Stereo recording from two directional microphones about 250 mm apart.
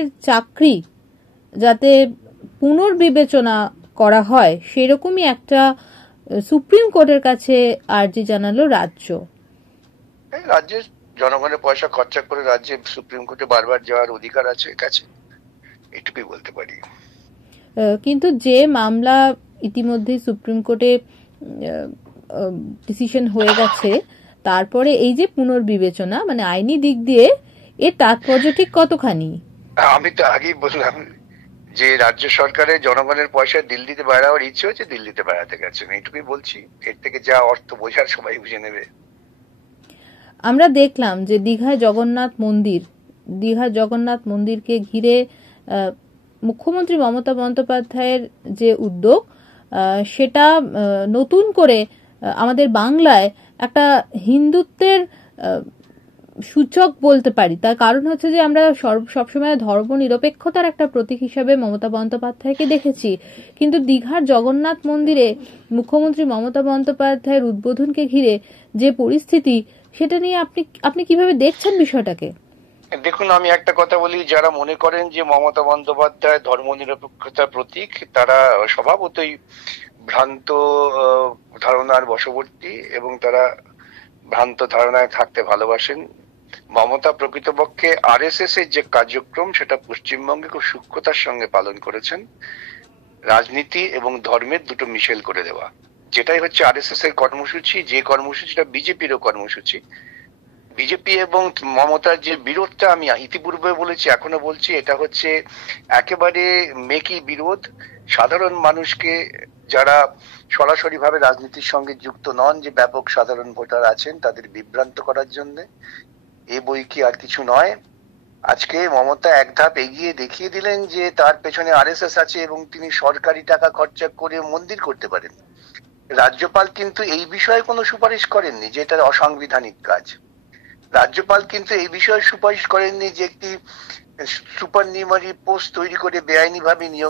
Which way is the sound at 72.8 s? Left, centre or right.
Right.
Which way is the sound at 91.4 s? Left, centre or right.
Right.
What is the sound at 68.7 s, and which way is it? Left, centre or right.
Speech, centre.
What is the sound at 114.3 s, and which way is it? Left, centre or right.
A man's voice, right.